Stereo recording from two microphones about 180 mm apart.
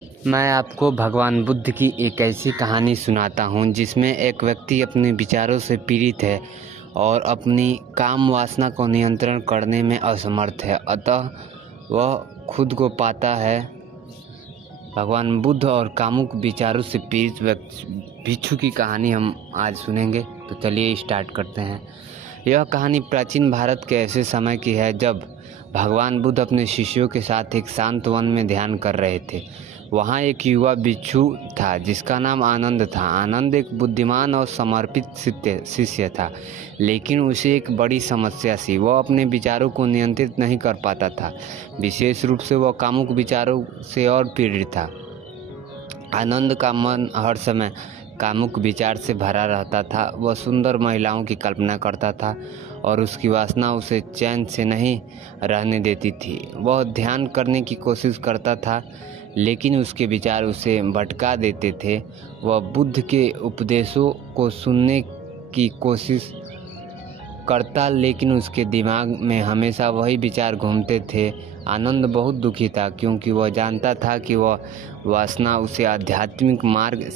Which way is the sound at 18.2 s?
65° right (ahead or behind).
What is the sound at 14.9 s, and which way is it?
Speech, 35° right (ahead or behind).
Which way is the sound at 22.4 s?
45° right (ahead or behind).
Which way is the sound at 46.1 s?
35° right (ahead or behind).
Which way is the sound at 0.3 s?
15° right (ahead or behind).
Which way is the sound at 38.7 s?
40° right (ahead or behind).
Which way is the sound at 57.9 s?
35° right (ahead or behind).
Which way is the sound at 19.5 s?
35° right (ahead or behind).